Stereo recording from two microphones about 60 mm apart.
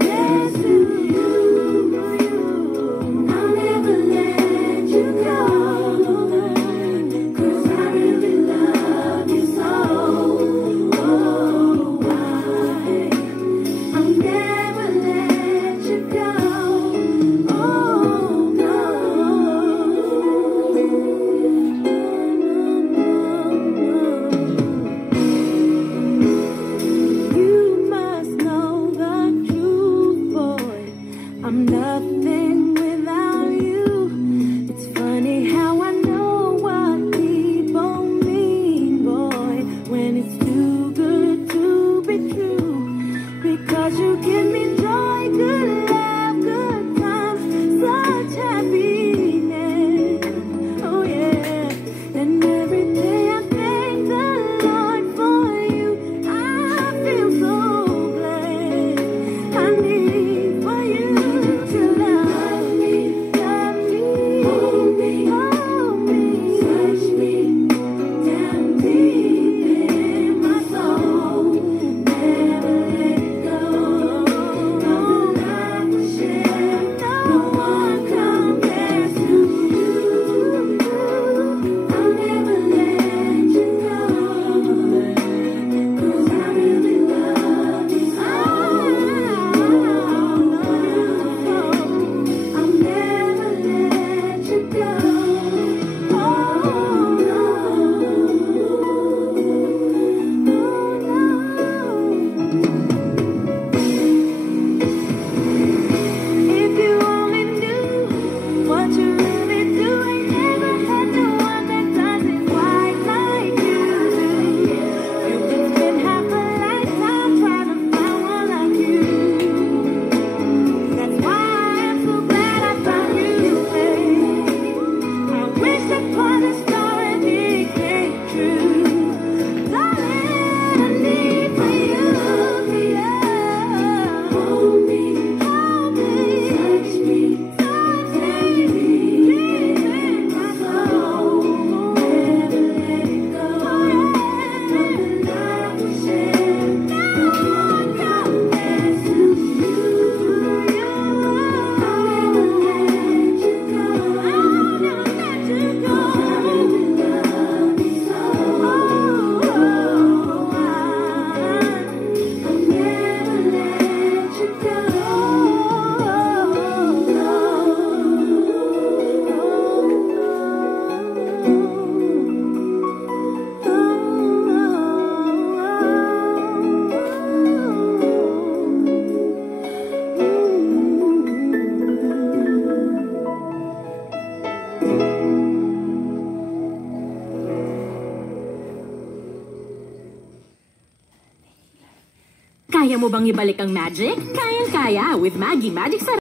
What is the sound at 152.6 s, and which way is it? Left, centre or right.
Music, right.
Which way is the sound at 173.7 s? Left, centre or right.
Right.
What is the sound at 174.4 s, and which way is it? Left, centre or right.
Music, right.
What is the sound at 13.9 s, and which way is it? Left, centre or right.
Music, right.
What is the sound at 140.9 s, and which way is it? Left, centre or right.
Music, right.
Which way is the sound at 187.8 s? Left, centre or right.
Centre.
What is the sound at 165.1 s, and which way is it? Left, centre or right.
Music, right.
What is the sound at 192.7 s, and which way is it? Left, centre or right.
A woman's voice, right.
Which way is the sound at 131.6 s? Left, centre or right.
Right.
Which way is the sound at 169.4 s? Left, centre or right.
Right.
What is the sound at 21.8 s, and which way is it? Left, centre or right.
Music, right.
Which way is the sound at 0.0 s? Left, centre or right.
Right.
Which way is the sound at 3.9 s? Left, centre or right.
Right.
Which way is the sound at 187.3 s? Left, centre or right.
Right.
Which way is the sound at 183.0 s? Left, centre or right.
Centre.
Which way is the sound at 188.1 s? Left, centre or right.
Right.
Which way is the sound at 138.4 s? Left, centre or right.
Right.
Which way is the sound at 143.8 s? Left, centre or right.
Right.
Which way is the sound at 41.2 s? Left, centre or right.
Right.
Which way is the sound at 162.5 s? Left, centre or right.
Right.